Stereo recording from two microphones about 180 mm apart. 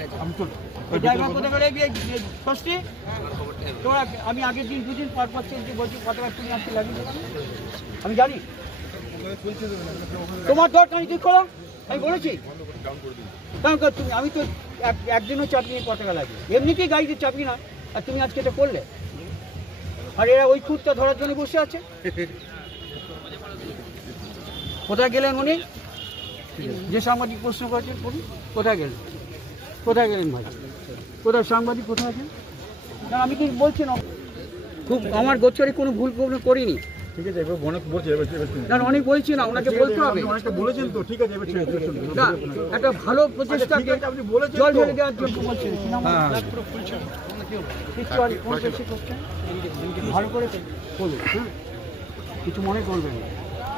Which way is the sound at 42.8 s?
15° left (ahead or behind).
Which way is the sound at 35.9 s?
10° left (ahead or behind).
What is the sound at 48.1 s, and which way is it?
Speech, 15° left (ahead or behind).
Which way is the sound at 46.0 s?
65° right (ahead or behind).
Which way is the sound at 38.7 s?
10° left (ahead or behind).